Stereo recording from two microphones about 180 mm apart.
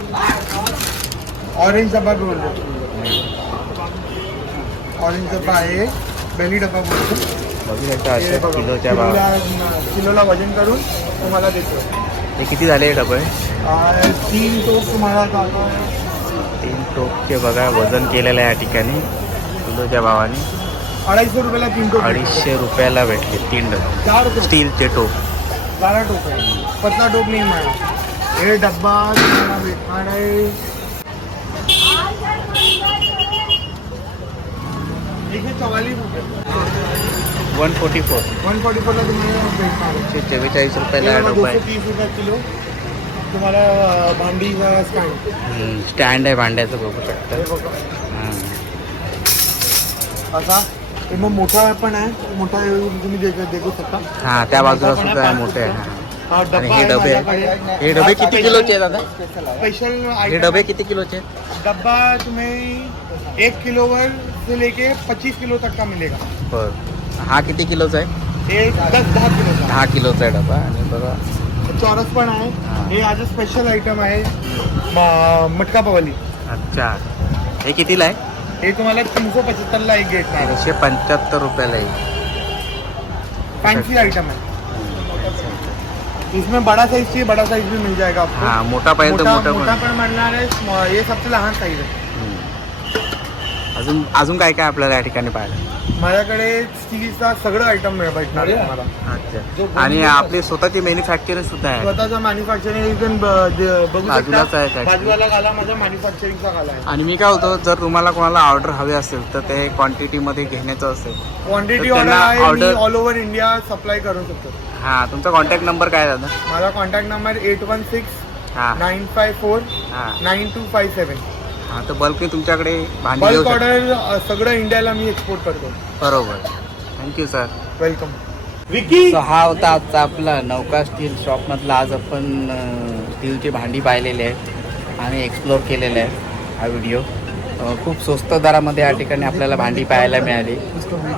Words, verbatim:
Orange डब्बा बोलतो, orange डब्बा आहे, बेली डब्बा बोलतो. किलोच्या भाव किलोला वजन करून तुम्हाला देतो. हे किती झाले डबे? तीन टोक तुम्हाला जातो. तीन टोकचे बघा वजन केलेलं आहे या ठिकाणी किलोच्या भावाने. अडीचशे रुपयाला तीन टोक, अडीचशे रुपयाला भेटले तीन डबे. चार स्टीलचे टोक, बारा टोक आहे. पतला टोक नाही मिळणार. हे डब्बा तुम्हाला भेटणार आहे एकशे चव्वालीस रुपये. One forty four one forty फोरला तुम्हाला भेटणार एकशे चव्वेचाळीस रुपयाला डब्बा आहे. तीस रुपये किलो तुम्हाला भांडीचा स्टँड स्टँड आहे भांड्याचं बघू शकता. असा मग मोठा पण आहे, मोठा तुम्ही देखू शकता. हा त्या बाजूला सुद्धा आहे मोठे आहे. हे डबे हे डबे किती किलोचे आहेत दादा? स्पेशल हे डबे किती किलोचे आहेत? डब्बा तुम्ही एक किलोवर से लेके पच्चीस किलो तक का मिलेगा. बरं. हा किती किलोचा आहे? एक दस दहा किलोचा दहा किलोचा आहे डबा. आणि बघा चौरस पण आहे. हे आज स्पेशल आयटम आहे मटका पवाली. अच्छा. हे कितीला आहे? हे तुम्हाला तीनशे पंच्याहत्तरला एक घेत नाही, एकशे पंच्याहत्तर रुपयाला एक. फैंसी आइटम है. इसमें बड़ा साइज चाहिए, बड़ा साइज भी मिल जाएगा आपको. हाँ, मोटा पाहिजे तर मोठा मोठा पण मिळणार आहे. हे सबसे लहान साइज आहे. अजून अजून काय काय आपल्याला या ठिकाणी पाहायला? माझ्याकडे स्टीलचा सगळं आयटम भेटणार आहे तुम्हाला. अच्छा. आणि आपली स्वतःची मॅन्युफॅक्चरिंग सुद्धा आहे? स्वतःचा मॅन्युफॅक्चरिंग बघू शकता. बाजूला गाला माझा मॅन्युफॅक्चरिंगचा गाला आहे. आणि मी काय होतो, जर तुम्हाला कोणाला ऑर्डर हवी असेल तर ते क्वांटिटीमध्ये घेण्याचं असेल, quantity order all over India supply करू शकतो. हां. तुमचा कॉन्टॅक्ट नंबर काय दादा? माझा contact number eight one six nine five four nine to five seven. हां. तर बल्क तुमच्याकडे बल्क ऑर्डर सगळं इंडियाला मी एक्सपोर्ट करतो. बरोबर. Thank you sir. वेलकम. विकी. हा होता आजचा आपला नौका स्टील शॉपमधला. आज आपण स्टीलची भांडी पाहिलेली आहेत आणि एक्सप्लोर केलेलं आहे हा व्हिडिओ. खूप स्वस्त दरामध्ये या ठिकाणी आपल्याला भांडी पाहायला मिळाली.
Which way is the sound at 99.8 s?
10° left (ahead or behind).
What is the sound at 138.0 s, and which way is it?
Speech, 5° left (ahead or behind).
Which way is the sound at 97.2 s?
10° left (ahead or behind).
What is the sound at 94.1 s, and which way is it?
Speech, 15° left (ahead or behind).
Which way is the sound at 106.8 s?
25° left (ahead or behind).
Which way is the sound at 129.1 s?
5° left (ahead or behind).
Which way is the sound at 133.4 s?
5° left (ahead or behind).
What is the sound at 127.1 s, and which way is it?
Speech, 10° left (ahead or behind).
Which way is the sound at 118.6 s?
10° left (ahead or behind).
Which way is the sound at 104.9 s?
60° left (ahead or behind).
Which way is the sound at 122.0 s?
15° left (ahead or behind).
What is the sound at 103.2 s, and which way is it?
Speech, 15° left (ahead or behind).